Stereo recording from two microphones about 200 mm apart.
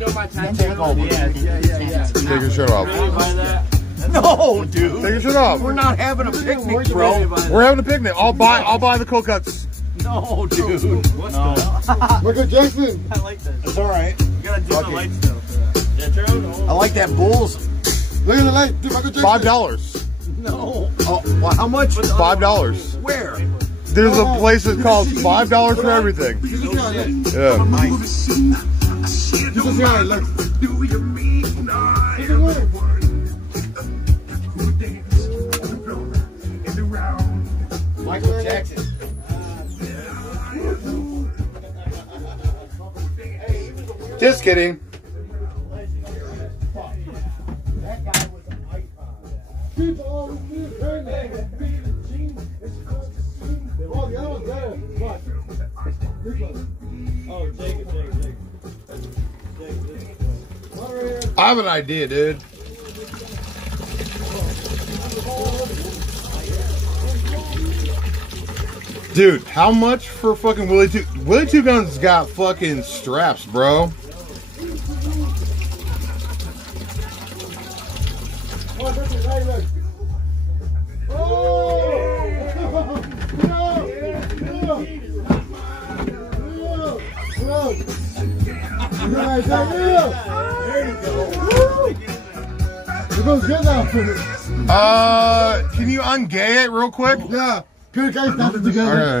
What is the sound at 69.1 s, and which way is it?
Speech, centre (ahead or behind).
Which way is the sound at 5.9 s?
Centre (ahead or behind).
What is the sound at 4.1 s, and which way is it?
Speech, 5° right (ahead or behind).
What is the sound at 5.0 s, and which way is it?
Speech, 15° left (ahead or behind).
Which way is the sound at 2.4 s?
20° left (ahead or behind).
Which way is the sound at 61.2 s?
10° left (ahead or behind).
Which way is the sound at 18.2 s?
45° right (ahead or behind).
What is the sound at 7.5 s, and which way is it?
Speech, 15° left (ahead or behind).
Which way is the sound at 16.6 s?
25° left (ahead or behind).